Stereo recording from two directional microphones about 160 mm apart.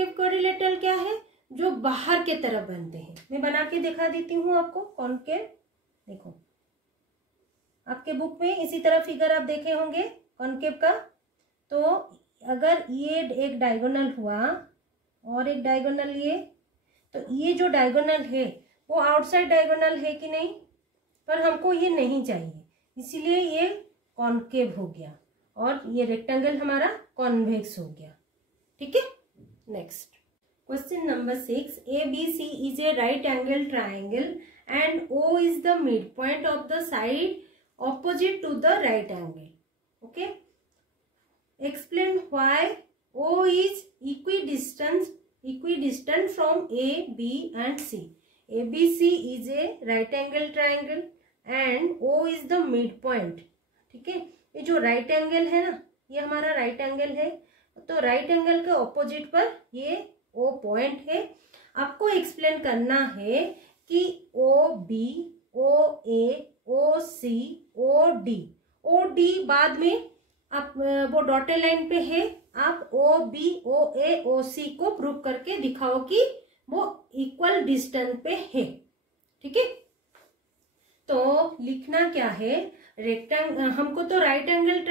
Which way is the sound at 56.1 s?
75° right (ahead or behind).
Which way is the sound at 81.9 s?
70° right (ahead or behind).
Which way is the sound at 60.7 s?
75° right (ahead or behind).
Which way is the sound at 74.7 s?
50° right (ahead or behind).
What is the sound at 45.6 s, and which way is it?
A woman's voice, 55° right (ahead or behind).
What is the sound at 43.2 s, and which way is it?
A woman's voice, 55° right (ahead or behind).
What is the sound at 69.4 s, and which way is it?
A woman's voice, 60° right (ahead or behind).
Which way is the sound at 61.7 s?
55° right (ahead or behind).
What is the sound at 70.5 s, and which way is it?
A woman's voice, 45° right (ahead or behind).